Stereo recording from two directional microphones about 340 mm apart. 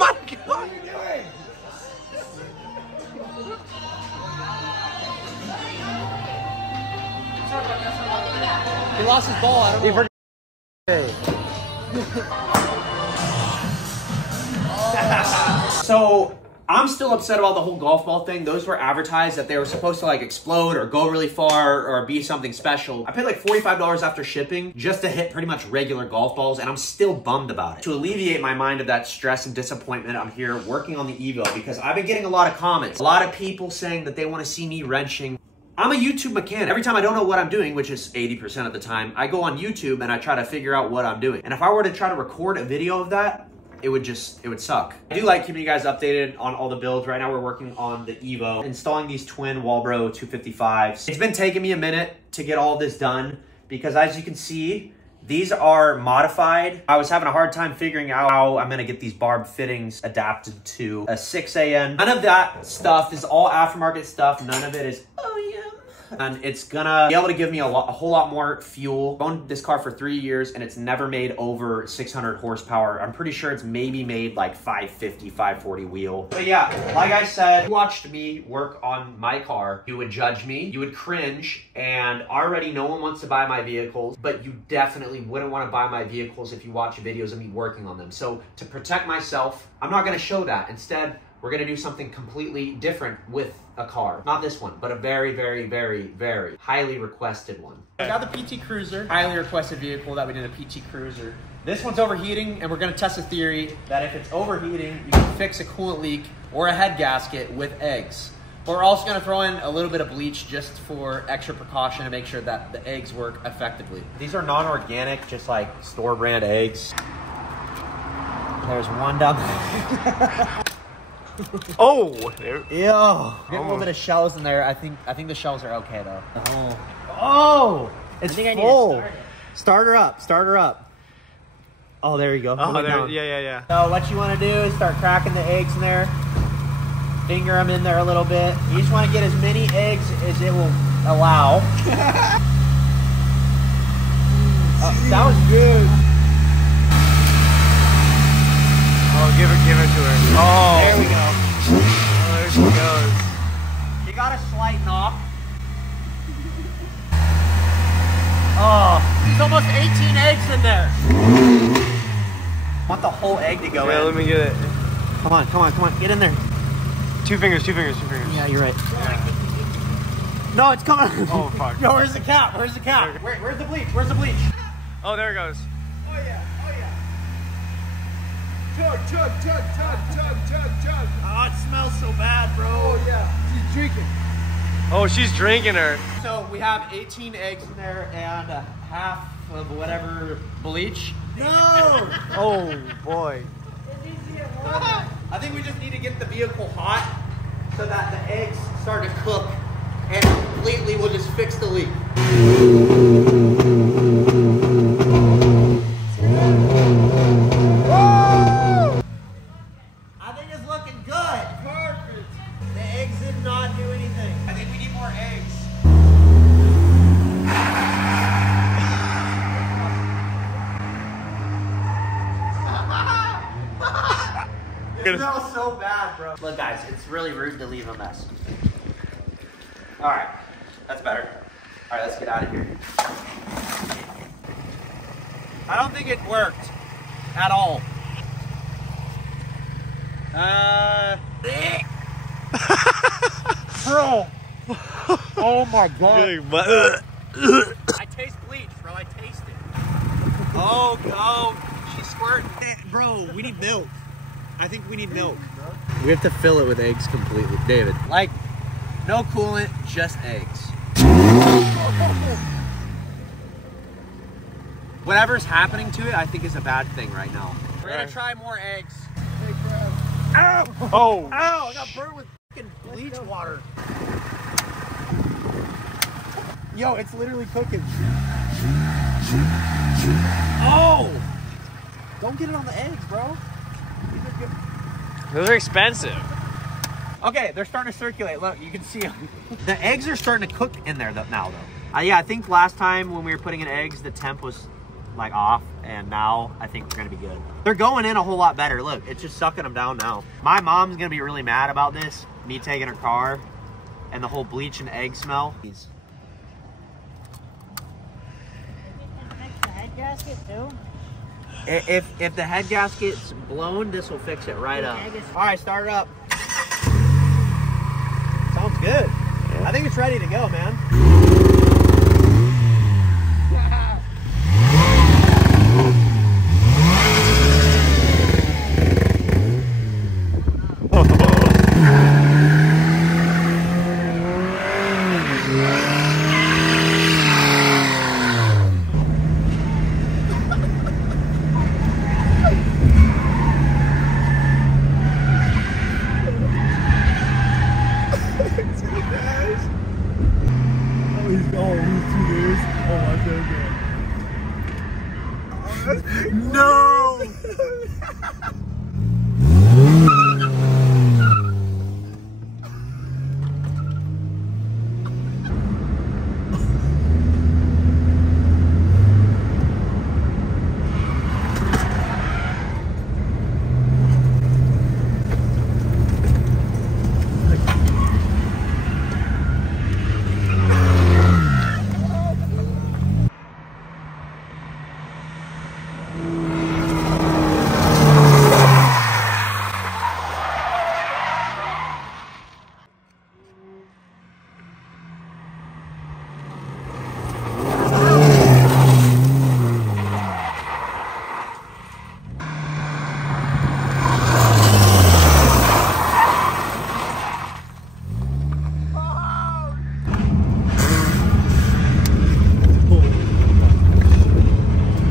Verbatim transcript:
my God! What are you doing? He lost his ball. I don't know. So I'm still upset about the whole golf ball thing. Those were advertised that they were supposed to like explode or go really far or be something special. I paid like forty-five dollars after shipping just to hit pretty much regular golf balls, and I'm still bummed about it. To alleviate my mind of that stress and disappointment, I'm here working on the Evo because I've been getting a lot of comments. A lot of people saying that they want to see me wrenching. I'm a YouTube mechanic. Every time I don't know what I'm doing, which is eighty percent of the time, I go on YouTube and I try to figure out what I'm doing. And if I were to try to record a video of that, it would just, it would suck. I do like keeping you guys updated on all the builds. Right now we're working on the Evo, installing these twin Walbro two fifty-fives. It's been taking me a minute to get all this done because as you can see, these are modified. I was having a hard time figuring out how I'm gonna get these barb fittings adapted to a six A N. None of that stuff is all aftermarket stuff. None of it is O E M. And it's gonna be able to give me a, lot, a whole lot more fuel. I've owned this car for three years and it's never made over six hundred horsepower. I'm pretty sure it's maybe made like five fifty, five forty wheel. But yeah, like I said, if you watched me work on my car, you would judge me, you would cringe, and already no one wants to buy my vehicles, but you definitely wouldn't want to buy my vehicles if you watch videos of me working on them. So to protect myself, I'm not gonna show that. Instead, we're gonna do something completely different with a car. Not this one, but a very, very, very, very highly requested one. I got the P T Cruiser, highly requested vehicle that we did a P T Cruiser. This one's overheating, and we're gonna test a theory that if it's overheating, you can fix a coolant leak or a head gasket with eggs. But we're also gonna throw in a little bit of bleach just for extra precaution to make sure that the eggs work effectively. These are non-organic, just like store brand eggs. There's one down there. Oh, there. Ew. Oh. Get a little bit of shells in there. I think I think the shells are okay though. Oh, oh, it's I think full. I need to start, it. start her up. Start her up. Oh, there you go. Oh, there, yeah, yeah, yeah. So what you want to do is start cracking the eggs in there. Finger them in there a little bit. You just want to get as many eggs as it will allow. Oh, that was good. Oh, give it, give it to her. Oh, there we go. Oh, there she goes. She got a slight knock. Oh, there's almost eighteen eggs in there. I want the whole egg to go yeah, in. Let me get it. Come on, come on, come on. Get in there. Two fingers, two fingers, two fingers. Yeah, you're right. Yeah. No, it's coming. Oh, fuck. No, where's the cap? Where's the cap? Where, where's the bleach? Where's the bleach? Oh, there it goes. Oh, yeah. Chug, chug, chug, chug, chug, chug, chug. Oh, it smells so bad, bro. Oh, yeah. She's drinking. Oh, she's drinking her. So we have eighteen eggs in there and a half of whatever bleach. No! Oh, boy. It needs to get warm. I think we just need to get the vehicle hot so that the eggs start to cook and completely we'll just fix the leak. I think it's looking good. Perfect. The eggs did not do anything. I think we need more eggs. It smells so bad, bro. Look, guys, it's really rude to leave a mess. All right, that's better. All right, let's get out of here. I don't think it worked at all. Uh, bro. Oh my god. I taste bleach, bro. I taste it. Oh, oh, she's squirting. Bro, we need milk. I think we need milk. We have to fill it with eggs completely. David. Like, no coolant, just eggs. Whatever's happening to it, I think is a bad thing right now. We're gonna try more eggs. Hey, Brad. Ow! Oh! Ow! I got burnt with fucking bleach water. Yo, it's literally cooking. Oh! Don't get it on the eggs, bro. Those are expensive. Okay, they're starting to circulate. Look, you can see them. The eggs are starting to cook in there now, though. Uh, yeah, I think last time when we were putting in eggs, the temp was like off, and now I think we're gonna be good. They're going in a whole lot better. Look, it's just sucking them down now. My mom's gonna be really mad about this, me taking her car, and the whole bleach and egg smell. Head gasket too? If if the head gasket's blown, this will fix it right up. All right, start it up. Sounds good. I think it's ready to go, man. No!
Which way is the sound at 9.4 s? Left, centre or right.
Right.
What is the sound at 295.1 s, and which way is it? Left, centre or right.
Speech, centre.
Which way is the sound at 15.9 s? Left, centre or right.
Centre.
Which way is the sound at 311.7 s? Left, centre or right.
Centre.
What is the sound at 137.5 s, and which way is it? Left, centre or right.
A man's voice, centre.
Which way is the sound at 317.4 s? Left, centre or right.
Centre.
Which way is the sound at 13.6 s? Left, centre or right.
Centre.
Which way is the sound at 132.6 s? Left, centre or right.
Centre.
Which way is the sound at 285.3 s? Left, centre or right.
Centre.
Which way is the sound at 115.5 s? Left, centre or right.
Centre.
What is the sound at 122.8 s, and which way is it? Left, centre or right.
Speech, centre.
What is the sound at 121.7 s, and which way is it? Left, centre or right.
A man's voice, centre.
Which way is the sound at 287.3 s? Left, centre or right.
Centre.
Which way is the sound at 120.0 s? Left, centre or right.
Right.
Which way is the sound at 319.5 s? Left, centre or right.
Centre.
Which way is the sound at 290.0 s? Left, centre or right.
Centre.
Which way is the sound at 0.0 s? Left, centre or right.
Centre.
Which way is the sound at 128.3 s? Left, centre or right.
Right.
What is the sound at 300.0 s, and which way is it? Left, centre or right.
Speech, centre.